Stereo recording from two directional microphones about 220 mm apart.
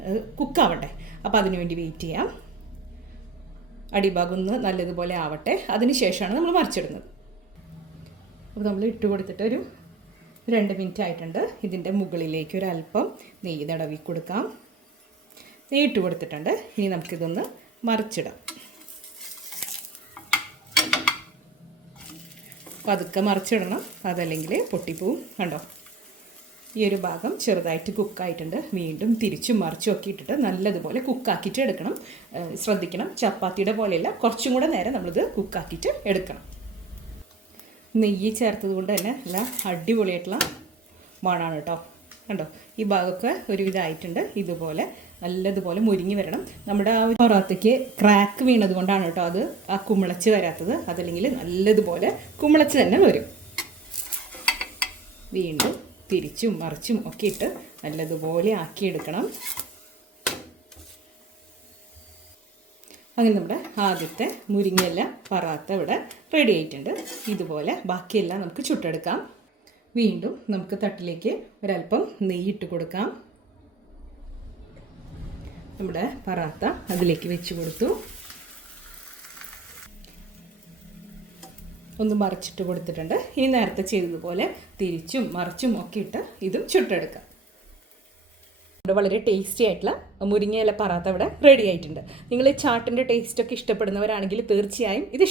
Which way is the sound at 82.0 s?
35° right (ahead or behind).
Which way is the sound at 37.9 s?
35° right (ahead or behind).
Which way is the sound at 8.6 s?
40° right (ahead or behind).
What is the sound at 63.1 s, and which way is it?
Speech, 35° right (ahead or behind).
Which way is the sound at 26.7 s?
40° right (ahead or behind).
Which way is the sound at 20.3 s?
5° left (ahead or behind).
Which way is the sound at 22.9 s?
35° right (ahead or behind).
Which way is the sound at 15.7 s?
45° right (ahead or behind).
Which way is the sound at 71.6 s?
40° right (ahead or behind).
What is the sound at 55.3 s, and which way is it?
Speech, 35° right (ahead or behind).